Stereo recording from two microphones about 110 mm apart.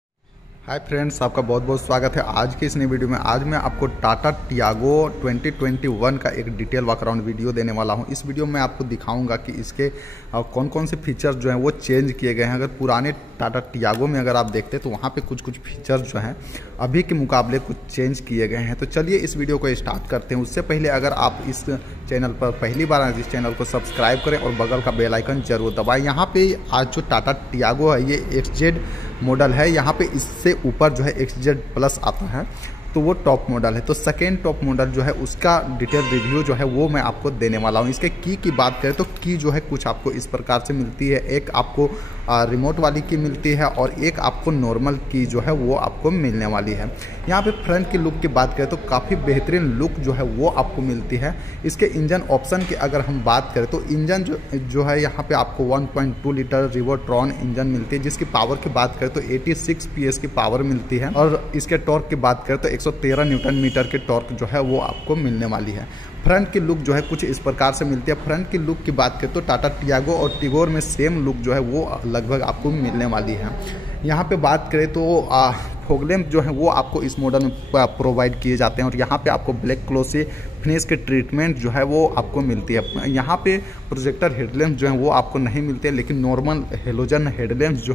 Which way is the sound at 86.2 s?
45° left (ahead or behind).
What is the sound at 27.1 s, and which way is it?
A man's voice, 30° left (ahead or behind).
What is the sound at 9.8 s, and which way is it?
A man's voice, 25° left (ahead or behind).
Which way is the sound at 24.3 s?
20° left (ahead or behind).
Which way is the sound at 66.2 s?
35° left (ahead or behind).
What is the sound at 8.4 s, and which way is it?
A man's voice, 35° left (ahead or behind).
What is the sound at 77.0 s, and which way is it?
A man's voice, 40° left (ahead or behind).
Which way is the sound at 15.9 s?
30° left (ahead or behind).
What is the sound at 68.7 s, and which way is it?
A man's voice, 40° left (ahead or behind).